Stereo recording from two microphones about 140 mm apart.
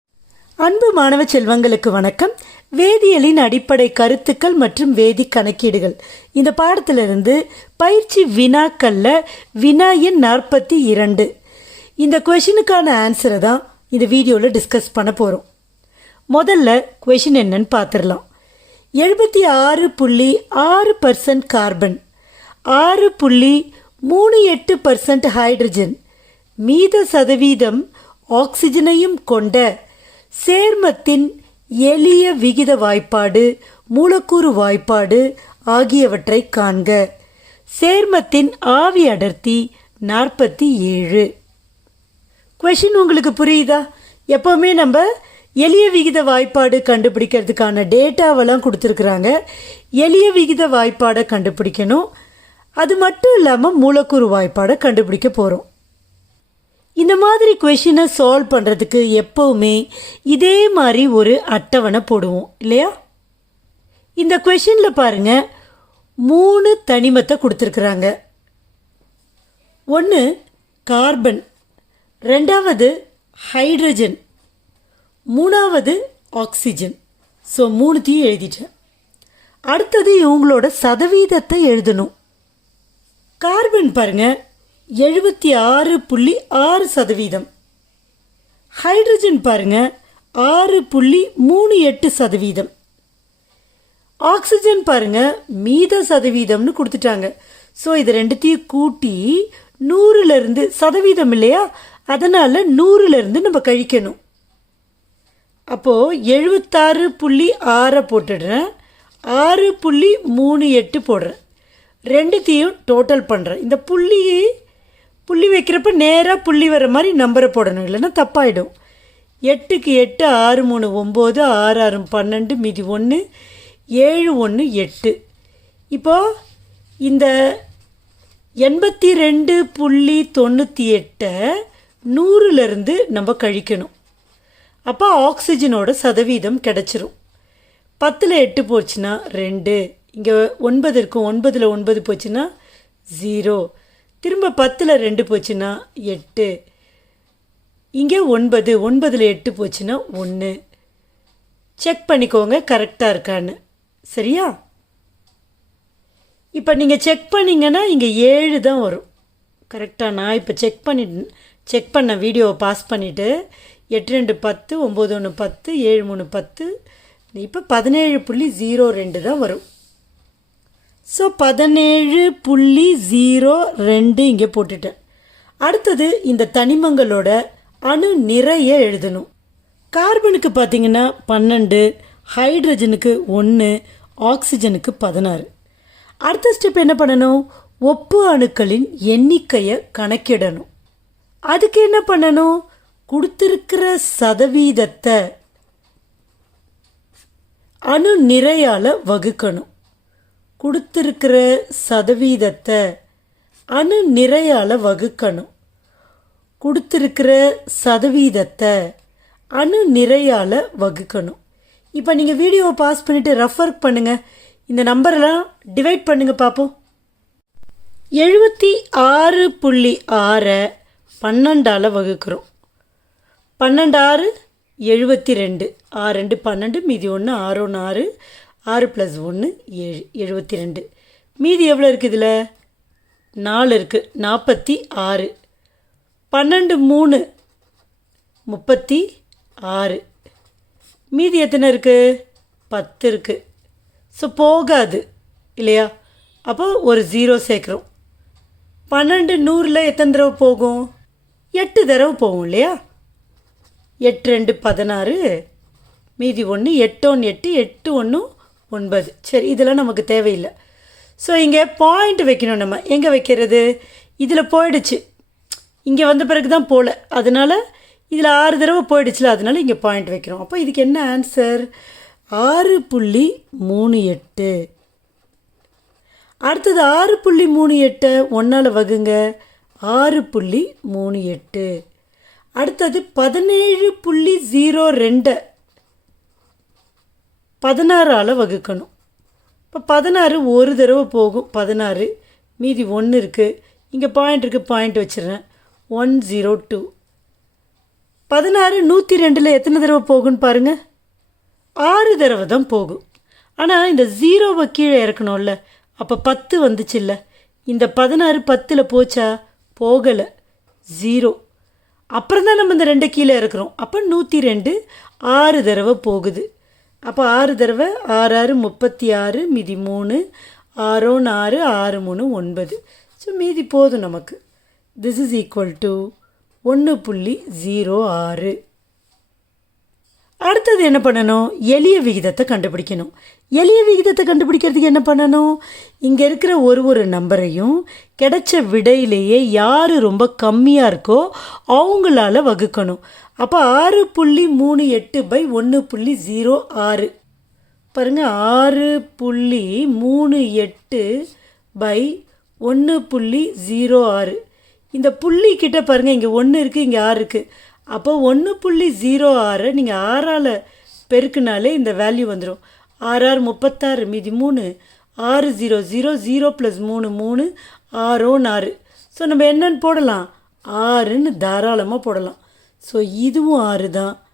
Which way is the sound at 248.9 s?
5° left (ahead or behind).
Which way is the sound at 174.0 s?
40° left (ahead or behind).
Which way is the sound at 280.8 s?
20° left (ahead or behind).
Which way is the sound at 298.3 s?
15° left (ahead or behind).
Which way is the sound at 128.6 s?
Centre (ahead or behind).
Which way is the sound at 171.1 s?
35° left (ahead or behind).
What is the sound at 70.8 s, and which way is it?
Speech, 45° left (ahead or behind).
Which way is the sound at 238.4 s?
5° left (ahead or behind).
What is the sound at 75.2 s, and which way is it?
A woman's voice, 25° left (ahead or behind).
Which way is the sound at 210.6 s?
20° left (ahead or behind).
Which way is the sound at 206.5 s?
25° left (ahead or behind).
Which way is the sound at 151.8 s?
Centre (ahead or behind).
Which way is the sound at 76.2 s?
40° left (ahead or behind).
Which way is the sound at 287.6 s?
10° left (ahead or behind).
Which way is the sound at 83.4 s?
25° left (ahead or behind).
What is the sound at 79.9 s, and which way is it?
A woman's voice, 20° left (ahead or behind).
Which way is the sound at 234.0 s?
Centre (ahead or behind).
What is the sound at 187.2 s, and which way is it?
Speech, 25° left (ahead or behind).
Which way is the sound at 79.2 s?
20° left (ahead or behind).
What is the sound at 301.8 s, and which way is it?
A woman's voice, 5° left (ahead or behind).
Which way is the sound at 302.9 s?
5° left (ahead or behind).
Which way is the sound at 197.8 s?
25° left (ahead or behind).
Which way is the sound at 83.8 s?
40° left (ahead or behind).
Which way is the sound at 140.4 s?
Centre (ahead or behind).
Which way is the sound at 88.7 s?
30° left (ahead or behind).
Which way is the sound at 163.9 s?
5° left (ahead or behind).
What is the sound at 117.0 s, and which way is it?
A woman's voice, 5° left (ahead or behind).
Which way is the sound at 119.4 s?
5° left (ahead or behind).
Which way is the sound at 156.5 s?
10° left (ahead or behind).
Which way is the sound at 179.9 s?
40° left (ahead or behind).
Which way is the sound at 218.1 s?
Centre (ahead or behind).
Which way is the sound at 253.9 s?
10° left (ahead or behind).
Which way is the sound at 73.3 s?
50° left (ahead or behind).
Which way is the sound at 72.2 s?
25° left (ahead or behind).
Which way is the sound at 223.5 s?
15° left (ahead or behind).